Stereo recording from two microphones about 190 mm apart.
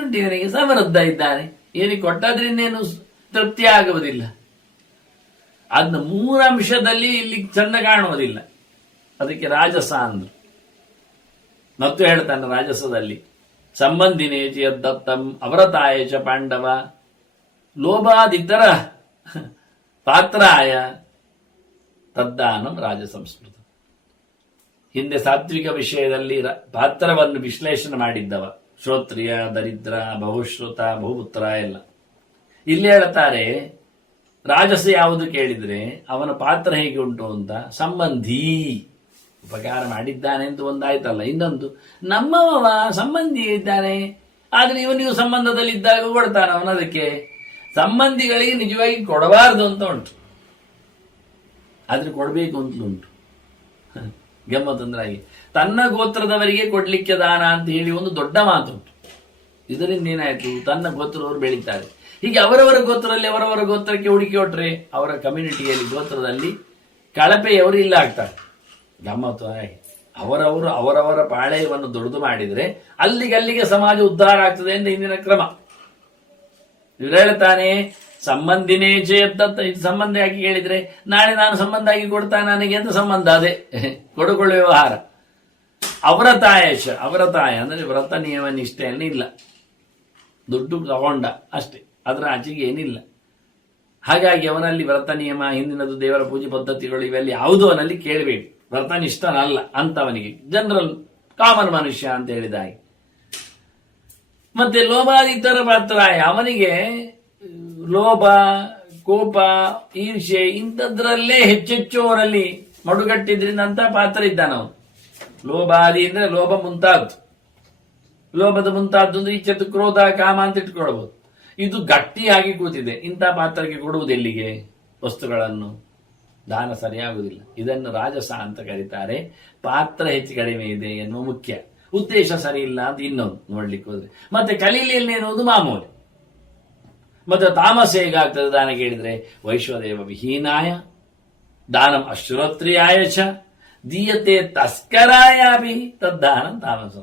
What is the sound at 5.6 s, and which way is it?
A man's voice, 10° right (ahead or behind).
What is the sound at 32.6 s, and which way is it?
Speech, 15° right (ahead or behind).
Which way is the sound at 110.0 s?
10° right (ahead or behind).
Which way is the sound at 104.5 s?
10° right (ahead or behind).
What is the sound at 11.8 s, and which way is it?
A man's voice, 10° right (ahead or behind).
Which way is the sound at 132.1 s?
10° right (ahead or behind).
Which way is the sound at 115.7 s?
10° right (ahead or behind).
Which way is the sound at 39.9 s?
10° right (ahead or behind).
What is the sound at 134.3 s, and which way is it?
Speech, 15° right (ahead or behind).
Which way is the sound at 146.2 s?
10° right (ahead or behind).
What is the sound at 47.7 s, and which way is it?
Speech, 10° right (ahead or behind).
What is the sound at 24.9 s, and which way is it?
Speech, 5° right (ahead or behind).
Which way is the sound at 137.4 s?
10° right (ahead or behind).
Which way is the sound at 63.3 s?
10° right (ahead or behind).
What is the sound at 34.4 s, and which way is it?
Speech, 10° right (ahead or behind).